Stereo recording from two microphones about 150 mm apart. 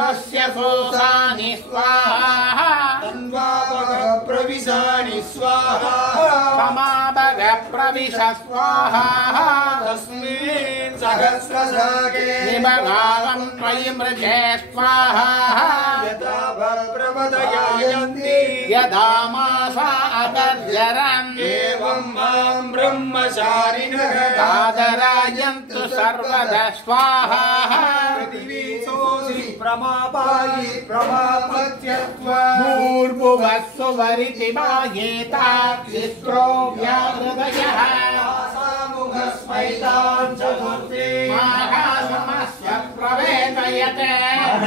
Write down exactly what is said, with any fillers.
सोसानि स्वाहा तन्वाभग प्रविशानि स्वाहा तमाभग प्रविश स्वाहा तस्मिन् सहस्रशाके निभगावं त्वयि मृजे स्वाहा यथा भप्रवदयायन्ति यदा मासा अगर्जरन् एवं मां ब्रह्मचारिणः तादरायन्तु सर्वदा स्वाहा प्रमापायि प्रमापत्यत्वा भूर्भुवस्सु वरितिमायेता चित्रो व्याहृदयः आसामुखस्मैतां चतुर्थे महासमस्य प्रवेदयते।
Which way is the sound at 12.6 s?
30° left (ahead or behind).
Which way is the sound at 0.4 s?
35° left (ahead or behind).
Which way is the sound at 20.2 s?
30° left (ahead or behind).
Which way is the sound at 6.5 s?
25° left (ahead or behind).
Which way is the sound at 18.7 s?
35° left (ahead or behind).